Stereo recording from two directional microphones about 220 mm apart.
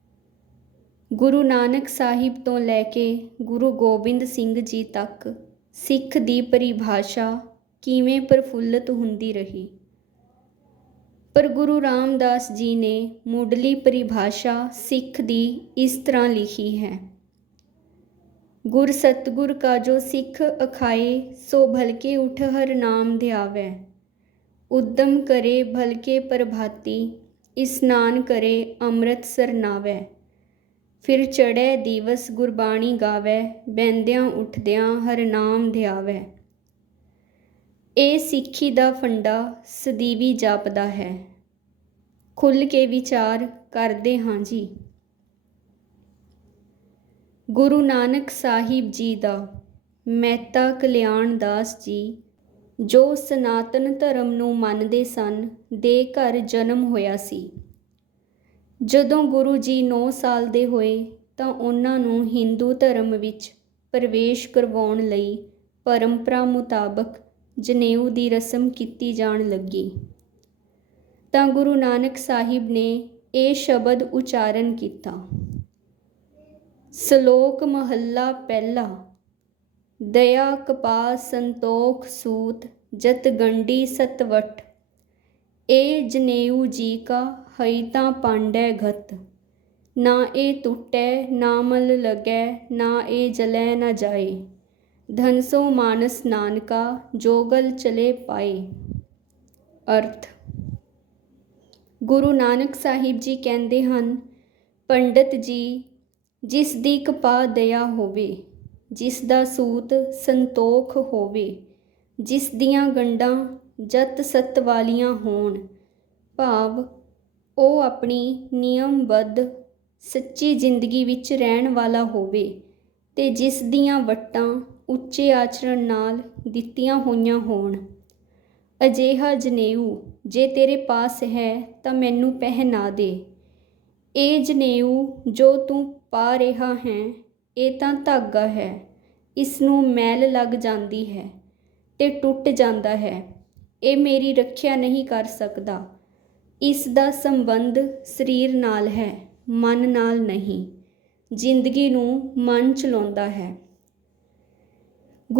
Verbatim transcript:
ਗੁਰੂ ਨਾਨਕ ਸਾਹਿਬ ਤੋਂ ਲੈ ਕੇ ਗੁਰੂ ਗੋਬਿੰਦ ਸਿੰਘ ਜੀ ਤੱਕ ਸਿੱਖ ਦੀ ਪਰਿਭਾਸ਼ਾ ਕਿਵੇਂ ਪ੍ਰਫੁੱਲਤ ਹੁੰਦੀ ਰਹੀ, ਪਰ ਗੁਰੂ ਰਾਮਦਾਸ ਜੀ ਨੇ ਮੁੱਢਲੀ ਪਰਿਭਾਸ਼ਾ ਸਿੱਖ ਦੀ ਇਸ ਤਰ੍ਹਾਂ ਲਿਖੀ ਹੈ। ਗੁਰ ਸਤਿਗੁਰ ਕਾ ਜੋ ਸਿੱਖ ਅਖਾਏ, ਸੋ ਭਲਕੇ ਉਠ ਹਰ ਨਾਮ ਧਿਆਵੈ। ਉਦਮ ਕਰੇ ਭਲਕੇ ਪ੍ਰਭਾਤੀ, ਇਸਨਾਨ ਕਰੇ ਅੰਮ੍ਰਿਤਸਰ ਨਾਵੈ। ਫਿਰ ਚੜ੍ਹੈ ਦਿਵਸ ਗੁਰਬਾਣੀ ਗਾਵੈ, ਬਹਿੰਦਿਆਂ ਉੱਠਦਿਆਂ ਹਰ ਨਾਮ ਧਿਆਵੈ। ਇਹ ਸਿੱਖੀ ਦਾ ਫੰਡਾ ਸਦੀਵੀ ਜਾਪਦਾ ਹੈ। ਖੁੱਲ੍ਹ ਕੇ ਵਿਚਾਰ ਕਰਦੇ ਹਾਂ ਜੀ। ਗੁਰੂ ਨਾਨਕ ਸਾਹਿਬ ਜੀ ਦਾ ਮਹਿਤਾ ਕਲਿਆਣ ਦਾਸ ਜੀ, ਜੋ ਸਨਾਤਨ ਧਰਮ ਨੂੰ ਮੰਨਦੇ ਸਨ, ਦੇ ਘਰ ਜਨਮ ਹੋਇਆ ਸੀ। ਜਦੋਂ ਗੁਰੂ ਜੀ ਨੌ ਸਾਲ ਦੇ ਹੋਏ ਤਾਂ ਉਹਨਾਂ ਨੂੰ ਹਿੰਦੂ ਧਰਮ ਵਿੱਚ ਪ੍ਰਵੇਸ਼ ਕਰਵਾਉਣ ਲਈ ਪਰੰਪਰਾ ਮੁਤਾਬਕ ਜਨੇਊ ਦੀ ਰਸਮ ਕੀਤੀ ਜਾਣ ਲੱਗੀ ਤਾਂ ਗੁਰੂ ਨਾਨਕ ਸਾਹਿਬ ਨੇ ਇਹ ਸ਼ਬਦ ਉਚਾਰਨ ਕੀਤਾ। ਸ਼ਲੋਕ ਮਹੱਲਾ ਪਹਿਲਾ। ਦਇਆ ਕਪਾਸ ਸੰਤੋਖ ਸੂਤ, ਜਤ ਗੰਢੀ ਸਤਵਟ। ਇਹ ਜਨੇਊ ਜੀ ਕਾ ਹਈ ਤਾਂ ਪਾਂਡੈ ਘਤ। ਨਾ ਇਹ ਟੁੱਟੈ ਨਾ ਮਲ ਲੱਗੈ, ਨਾ ਇਹ ਜਲੈ ਨਾ ਜਾਏ। ਧਨ ਸੋ ਮਾਨਸ ਨਾਨਕਾ, ਜੋ ਗਲ ਚਲੇ ਪਾਏ। ਅਰਥ, ਗੁਰੂ ਨਾਨਕ ਸਾਹਿਬ ਜੀ ਕਹਿੰਦੇ ਹਨ, ਪੰਡਤ ਜੀ, ਜਿਸ ਦੀ ਕਪਾਹ ਦਇਆ ਹੋਵੇ, ਜਿਸ ਦਾ ਸੂਤ ਸੰਤੋਖ ਹੋਵੇ, ਜਿਸ ਦੀਆਂ ਗੰਢਾਂ ਜਤ ਸਤ ਵਾਲੀਆਂ ਹੋਣ, ਭਾਵ ਉਹ ਆਪਣੀ ਨਿਯਮਬੱਧ ਸੱਚੀ ਜ਼ਿੰਦਗੀ ਵਿੱਚ ਰਹਿਣ ਵਾਲਾ ਹੋਵੇ ਤੇ ਜਿਸ ਦੀਆਂ ਵੱਟਾਂ ਉੱਚੇ ਆਚਰਣ ਨਾਲ ਦਿੱਤੀਆਂ ਹੋਈਆਂ ਹੋਣ। ਅਜਿਹਾ ਜਨੇਊ ਜੇ ਤੇਰੇ ਪਾਸ ਹੈ ਤਾਂ ਮੈਨੂੰ ਪਹਿਨਾ ਦੇ। ਇਹ ਜਨੇਊ ਜੋ ਤੂੰ ਪਾ ਰਿਹਾ ਹੈ, ਇਹ ਤਾਂ ਧਾਗਾ ਹੈ। ਇਸ ਨੂੰ ਮੈਲ ਲੱਗ ਜਾਂਦੀ ਹੈ ਤੇ ਟੁੱਟ ਜਾਂਦਾ ਹੈ। ਇਹ ਮੇਰੀ ਰੱਖਿਆ ਨਹੀਂ ਕਰ ਸਕਦਾ। ਇਸ ਦਾ ਸੰਬੰਧ ਸਰੀਰ ਨਾਲ ਹੈ, ਮਨ ਨਾਲ ਨਹੀਂ। ਜ਼ਿੰਦਗੀ ਨੂੰ ਮਨ ਚਲਾਉਂਦਾ ਹੈ।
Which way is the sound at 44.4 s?
50° right (ahead or behind).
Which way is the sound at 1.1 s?
50° right (ahead or behind).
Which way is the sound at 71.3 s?
50° right (ahead or behind).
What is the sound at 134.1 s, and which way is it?
A woman's voice, 50° right (ahead or behind).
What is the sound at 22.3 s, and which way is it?
A woman's voice, 50° right (ahead or behind).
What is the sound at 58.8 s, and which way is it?
A woman's voice, 50° right (ahead or behind).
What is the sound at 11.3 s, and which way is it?
Speech, 50° right (ahead or behind).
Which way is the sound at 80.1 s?
50° right (ahead or behind).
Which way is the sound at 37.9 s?
50° right (ahead or behind).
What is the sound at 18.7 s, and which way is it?
Speech, 50° right (ahead or behind).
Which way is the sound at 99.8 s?
45° right (ahead or behind).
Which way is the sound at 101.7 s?
50° right (ahead or behind).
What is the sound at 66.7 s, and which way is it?
Speech, 50° right (ahead or behind).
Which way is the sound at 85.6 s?
50° right (ahead or behind).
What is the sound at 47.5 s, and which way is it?
A woman's voice, 50° right (ahead or behind).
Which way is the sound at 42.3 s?
50° right (ahead or behind).